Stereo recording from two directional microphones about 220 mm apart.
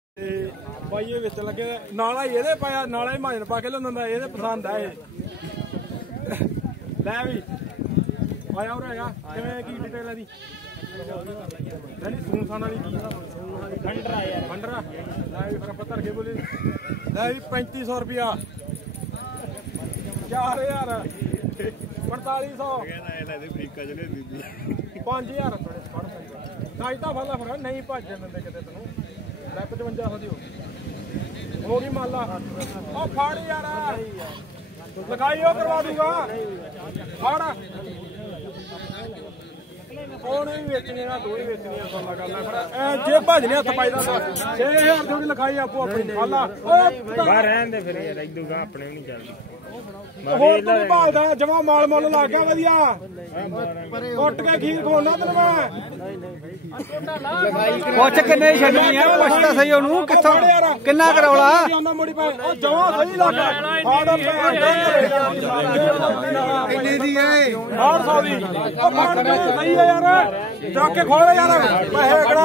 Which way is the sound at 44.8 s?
30° right (ahead or behind).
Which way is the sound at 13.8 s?
35° left (ahead or behind).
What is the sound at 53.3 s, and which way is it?
Speech, 40° left (ahead or behind).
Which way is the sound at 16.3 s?
45° left (ahead or behind).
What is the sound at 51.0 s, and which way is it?
A man's voice, 30° right (ahead or behind).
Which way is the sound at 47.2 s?
45° left (ahead or behind).